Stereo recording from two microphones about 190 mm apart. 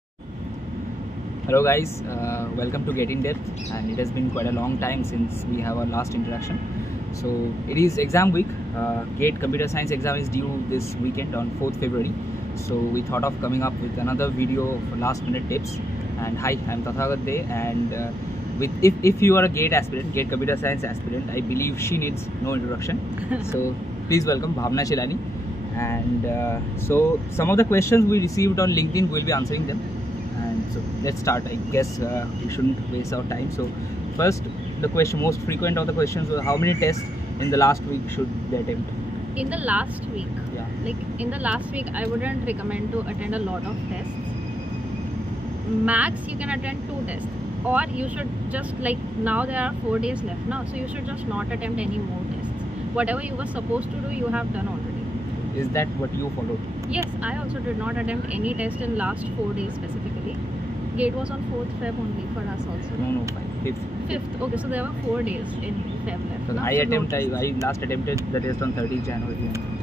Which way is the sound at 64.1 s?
5° right (ahead or behind).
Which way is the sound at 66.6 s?
15° left (ahead or behind).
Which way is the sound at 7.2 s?
15° left (ahead or behind).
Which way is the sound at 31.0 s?
15° left (ahead or behind).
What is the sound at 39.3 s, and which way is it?
Speech, 10° right (ahead or behind).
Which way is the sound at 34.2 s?
15° left (ahead or behind).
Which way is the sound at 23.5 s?
15° left (ahead or behind).